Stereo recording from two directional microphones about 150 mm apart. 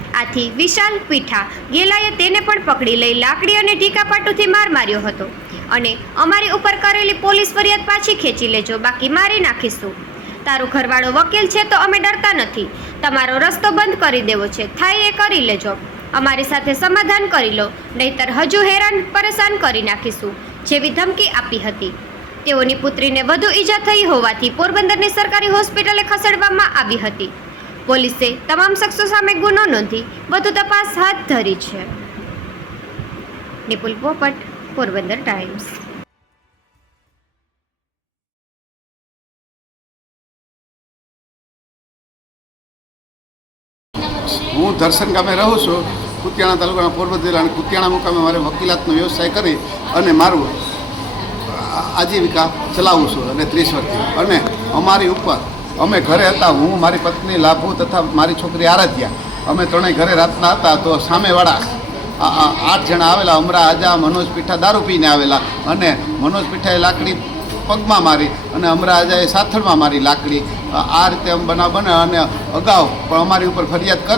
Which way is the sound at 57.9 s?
10° right (ahead or behind).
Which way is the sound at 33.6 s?
15° right (ahead or behind).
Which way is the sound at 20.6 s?
10° right (ahead or behind).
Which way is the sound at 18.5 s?
10° right (ahead or behind).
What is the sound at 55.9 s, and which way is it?
A man's voice, 5° right (ahead or behind).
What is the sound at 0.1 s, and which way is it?
A woman's voice, 10° right (ahead or behind).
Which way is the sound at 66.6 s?
5° right (ahead or behind).